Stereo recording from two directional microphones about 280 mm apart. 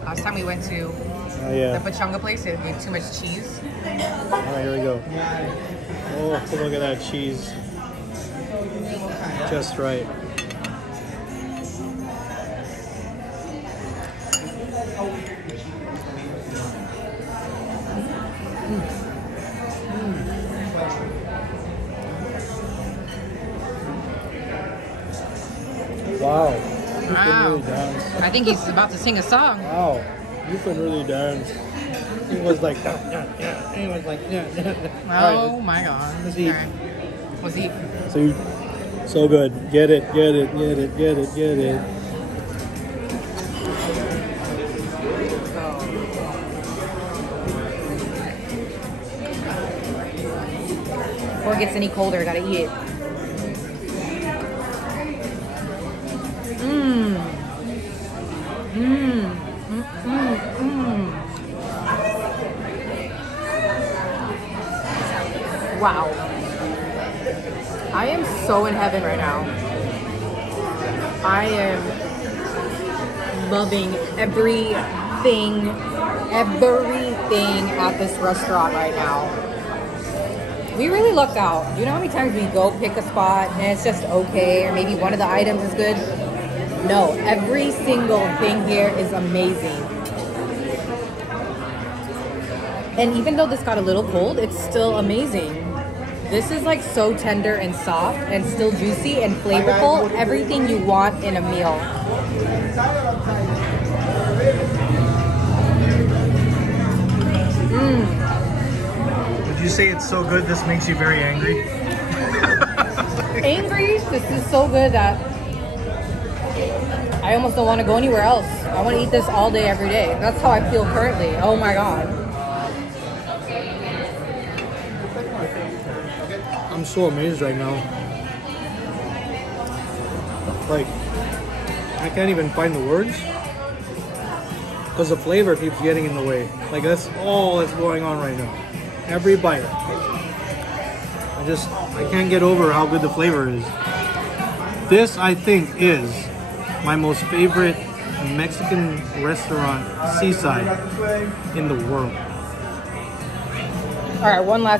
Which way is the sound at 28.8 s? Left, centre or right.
Centre.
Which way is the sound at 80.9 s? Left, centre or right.
Centre.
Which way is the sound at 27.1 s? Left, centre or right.
Centre.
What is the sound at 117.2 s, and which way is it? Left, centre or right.
Speech, centre.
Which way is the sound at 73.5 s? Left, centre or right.
Centre.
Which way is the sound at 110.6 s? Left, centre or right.
Centre.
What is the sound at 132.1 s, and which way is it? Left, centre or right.
Speech, centre.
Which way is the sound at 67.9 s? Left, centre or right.
Centre.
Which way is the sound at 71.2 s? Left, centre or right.
Centre.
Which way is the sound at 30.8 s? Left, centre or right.
Centre.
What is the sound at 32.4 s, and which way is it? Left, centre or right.
A man's voice, centre.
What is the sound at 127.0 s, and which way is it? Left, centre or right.
Speech, centre.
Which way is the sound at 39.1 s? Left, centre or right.
Centre.